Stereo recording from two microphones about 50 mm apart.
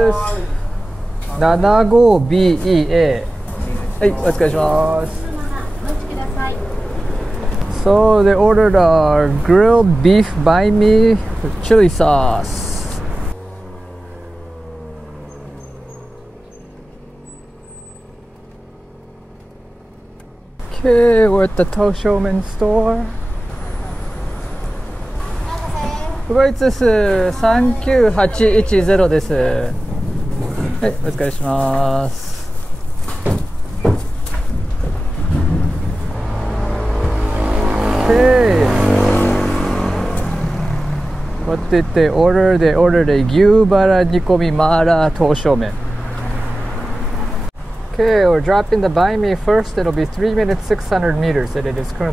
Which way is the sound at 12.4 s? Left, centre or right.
Centre.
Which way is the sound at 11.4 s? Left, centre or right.
Left.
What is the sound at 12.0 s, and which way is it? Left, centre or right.
Speech, centre.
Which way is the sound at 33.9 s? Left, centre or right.
Centre.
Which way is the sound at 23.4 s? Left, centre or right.
Centre.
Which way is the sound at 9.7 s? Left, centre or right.
Centre.